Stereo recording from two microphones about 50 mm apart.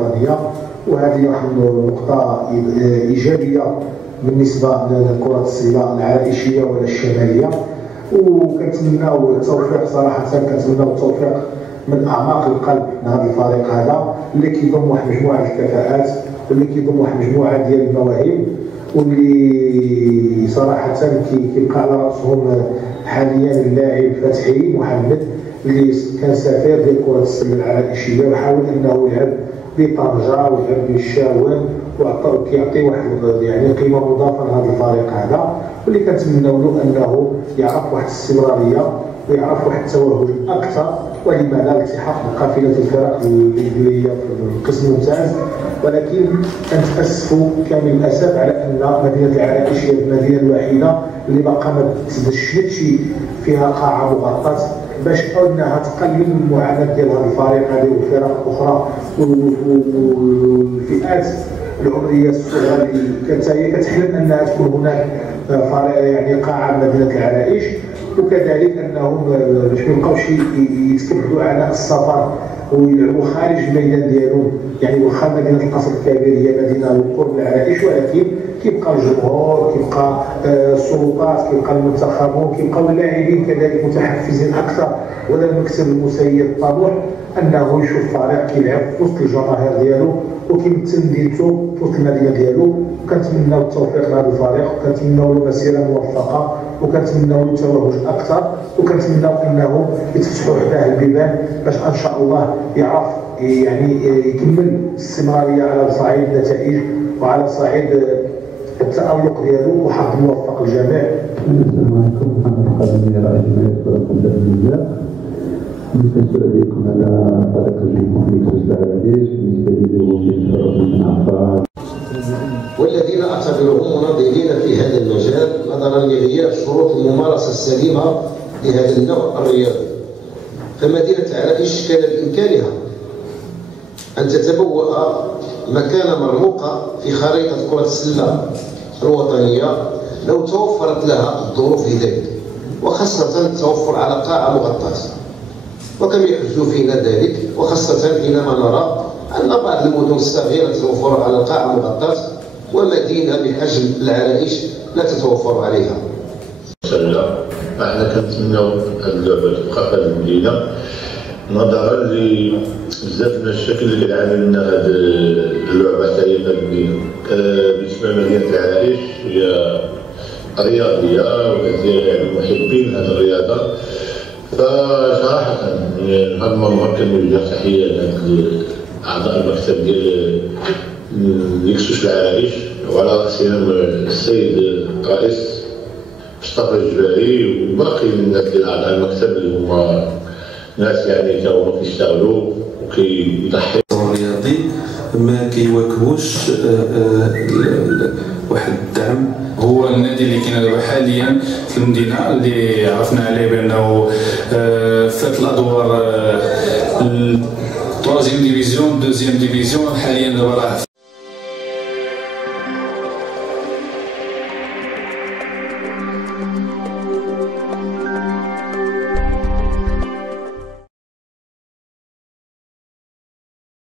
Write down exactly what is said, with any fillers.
وهذه واحد النقطة إيجابية بالنسبة لكرة السلة العرائشية ولا الشمالية، وكنتمناو التوفيق صراحة كنتمناو التوفيق من أعماق القلب لهذا الفريق هذا اللي كيضم واحد مجموعة الكفاءات واللي كيضم واحد مجموعة ديال المواهب واللي صراحة كيبقى على رأسهم حاليا اللاعب فتحي محمد اللي كان سفير ديال كرة السلة العرائشية وحاول أنه يلعب بطنجة ويلعب بالشاون وكيعطي واحد يعني قيمة مضافة لهذا الفريق هذا، واللي كنتمناو له أنه يعرف واحد الاستمرارية ويعرف واحد التوهج أكثر، ولما لا الالتحاق بقافلة الفرق اللي هي في القسم الممتاز. ولكن كنتأسفوا كامل الأسف على أن مدينة العرائش هي المدينة الوحيدة اللي باقا ما تدشنتش فيها قاعة مغطاة باش انها تقلل من المعاناه ديال هذا الفريق هذه والفرق الاخرى والفئات العمريه الصغرى اللي كانت هي كتحلم انها تكون هناك يعني قاعه مدينه العرائش، وكذلك انهم باش ما يبقاوش يتكبدوا على السفر ويلعبوا خارج الميدان ديالهم. يعني واخا مدينه القصر الكبير هي مدينه القرب العرائش، ولكن كيبقى الجمهور، كيبقى السلطات، كيبقى المنتخبون، كيبقاو اللاعبين كذلك متحفزين اكثر، ولا المكتب المسير الطموح انه يشوف فريق كيلعب في وسط الجماهير ديالو وكيمثل مدينته في وسط المدينه ديالو. وكنتمناو التوفيق لهذا الفريق، وكنتمناو له مسيره موفقه، وكنتمناو له توهج اكثر، وكنتمناو انه يتفتحوا حداه البيبان باش ان شاء الله يعرف يعني يكمل الاستمراريه على صعيد النتائج وعلى صعيد التألق ديالو، وحظ موفق للجميع. السلام عليكم، محمد القادمي رئيس جمعية كرة القدم الجزائر. بالنسبة لكم على فريق الكونفليكس العرائش بالنسبة للجمهور والذين اعتبرهم مناضلين في هذا المجال نظرا لغياب شروط الممارسة السليمة لهذا النوع الرياضي. فمدينة العرائش كان بإمكانها أن تتبوأ مكانة مرموقة في خريطة كرة السلة الوطنية لو توفرت لها الظروف لذلك، وخاصة التوفر على قاعة مغطاة، وكم يحدث فينا ذلك، وخاصة حينما نرى أن بعض المدن الصغيرة تتوفر على قاعة مغطاة ومدينة بحجم العرائش لا تتوفر عليها. احنا كنتمناو هذه اللعبة تبقى في هذه المدينة نظرا لبزاف من الشكل اللي كتعاني منها هذه اللعبة حتى هي في المدينة. بالنسبة لمدينة العرائش هي رياضية وكثير محبين هذه الرياضة، فصراحة هذا المنبر كنوجه تحية لأعضاء المكتب ديال ليكسوس العرائش وعلى رأسهم السيد الرئيس مصطفى الجباري وباقي من الناس ديال أعضاء المكتب اللي هما ناس يعني كانوا كيشتغلوا وكيضحيو. الرياضي ما كيواكبوش واحد الدعم. هو النادي اللي كاين دابا حاليا في المدينه اللي عرفنا عليه بانه فات الادوار الثالث ديفيزيون دوزيام ديفيزيون، حاليا دابا راه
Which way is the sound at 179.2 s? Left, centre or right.
Centre.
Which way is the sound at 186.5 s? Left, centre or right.
Centre.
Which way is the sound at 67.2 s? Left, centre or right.
Centre.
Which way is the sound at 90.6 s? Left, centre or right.
Centre.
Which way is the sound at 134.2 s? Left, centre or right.
Centre.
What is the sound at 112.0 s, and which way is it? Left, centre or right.
Music, centre.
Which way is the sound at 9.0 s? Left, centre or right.
Centre.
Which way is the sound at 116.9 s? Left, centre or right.
Centre.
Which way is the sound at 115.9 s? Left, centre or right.
Centre.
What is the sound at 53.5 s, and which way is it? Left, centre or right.
A man's voice, centre.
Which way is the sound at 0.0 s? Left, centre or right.
Centre.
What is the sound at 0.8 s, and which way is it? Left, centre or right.
A man's voice, centre.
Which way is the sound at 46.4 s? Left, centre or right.
Centre.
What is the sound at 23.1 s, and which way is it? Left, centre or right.
A man's voice, centre.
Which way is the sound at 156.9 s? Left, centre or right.
Centre.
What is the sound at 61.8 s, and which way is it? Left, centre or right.
A man's voice, centre.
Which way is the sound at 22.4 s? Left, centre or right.
Centre.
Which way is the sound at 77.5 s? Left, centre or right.
Centre.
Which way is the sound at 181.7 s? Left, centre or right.
Centre.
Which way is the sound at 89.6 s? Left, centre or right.
Centre.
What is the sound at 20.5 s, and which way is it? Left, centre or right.
A man's voice, centre.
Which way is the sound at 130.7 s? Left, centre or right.
Centre.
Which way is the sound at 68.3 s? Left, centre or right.
Centre.